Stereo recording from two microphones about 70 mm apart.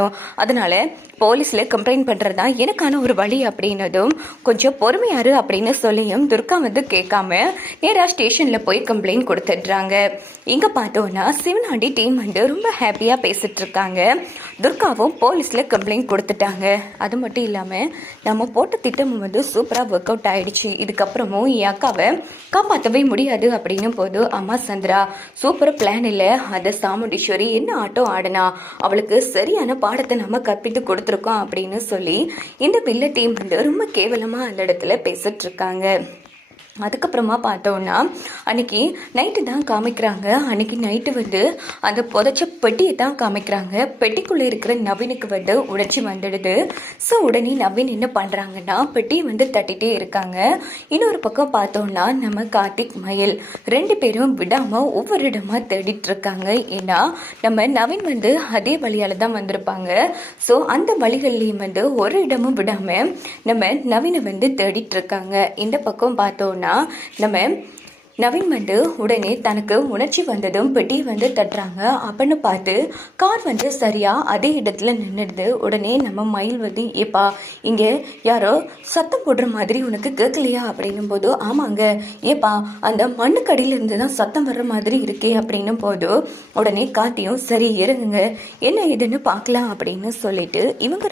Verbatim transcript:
அதனால போலீஸில் கம்ப்ளைண்ட் பண்ணுறது தான் எனக்கான ஒரு வழி அப்படின்னதும் கொஞ்சம் பொறுமையாரு அப்படின்னு சொல்லியும் துர்கா வந்து கேட்காம நேராக ஸ்டேஷனில் போய் கம்ப்ளைண்ட் கொடுத்துட்றாங்க. இங்கே பார்த்தோன்னா சிவனாண்டி டீம் வந்து ரொம்ப ஹாப்பியாக பேசிகிட்டு இருக்காங்க. துர்காவும் போலீஸில் கம்ப்ளைண்ட் கொடுத்துட்டாங்க. அது மட்டும் இல்லாமல் நம்ம போட்ட திட்டம் வந்து சூப்பராக ஒர்க் அவுட் ஆகிடுச்சு. இதுக்கப்புறமும் என் அக்காவை காப்பாற்றவே முடியாது அப்படின்னும் போது அம்மா சந்திரா சூப்பர் பிளான் இல்லை, அதை சாமுண்டீஸ்வரி என்ன ஆட்டம் ஆடினா அவளுக்கு சரியான பாடத்தை நம்ம கற்பித்து கொடுத்துருக்கோம் அப்படின்னு சொல்லி இந்த வில்ல டீம் வந்து ரொம்ப கேவலமாக அந்த இடத்துல பேசிட்டு இருக்காங்க. அதுக்கப்புறமா பார்த்தோன்னா அன்னைக்கு நைட்டு தான் காமிக்கிறாங்க. அன்னைக்கு நைட்டு வந்து அந்த புதைச்ச பெட்டியை தான் காமிக்கிறாங்க. பெட்டிக்குள்ளே இருக்கிற நவீனுக்கு வந்து உணர்ச்சி வந்துடுது. ஸோ உடனே நவீன் என்ன பண்ணுறாங்கன்னா பெட்டியை வந்து தட்டிகிட்டே இருக்காங்க. இன்னொரு பக்கம் பார்த்தோன்னா நம்ம கார்த்திக் மயில் ரெண்டு பேரும் விடாமல் ஒவ்வொரு இடமா தேடிட்டு இருக்காங்க. ஏன்னா நம்ம நவீன் வந்து அதே வழியால் தான் வந்திருப்பாங்க. ஸோ அந்த வழிகள்லையும் வந்து ஒரு இடமும் விடாமல் நம்ம நவீனை வந்து தேடிட்டு இருக்காங்க. இந்த பக்கம் பார்த்தோன்னா நம்ம நவீன் வந்து உடனே தனக்கு உணர்ச்சி வந்ததும் பெட்டியை வந்து தட்டுறாங்க. அப்படின்னு பார்த்து கார் வந்து சரியாக அதே இடத்துல நின்றுடுது. உடனே நம்ம மயில் வந்து ஏப்பா இங்கே யாரோ சத்தம் போடுற மாதிரி உனக்கு கேட்கலையா அப்படின்னும் போது ஆமாங்க ஏப்பா அந்த மண்ணுக்கடியிலிருந்து தான் சத்தம் வர்ற மாதிரி இருக்கே அப்படின்னும் போது உடனே கார்த்தியும் சரி இறங்குங்க என்ன இதுன்னு பார்க்கலாம் அப்படின்னு சொல்லிட்டு இவங்க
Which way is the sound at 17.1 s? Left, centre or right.
Centre.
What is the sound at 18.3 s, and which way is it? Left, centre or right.
A woman's voice, right.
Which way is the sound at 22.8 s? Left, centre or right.
Centre.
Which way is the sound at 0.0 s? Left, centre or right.
Right.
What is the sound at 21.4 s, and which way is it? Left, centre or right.
Speech, right.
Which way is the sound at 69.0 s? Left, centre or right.
Right.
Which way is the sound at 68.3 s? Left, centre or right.
Right.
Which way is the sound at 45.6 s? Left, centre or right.
Right.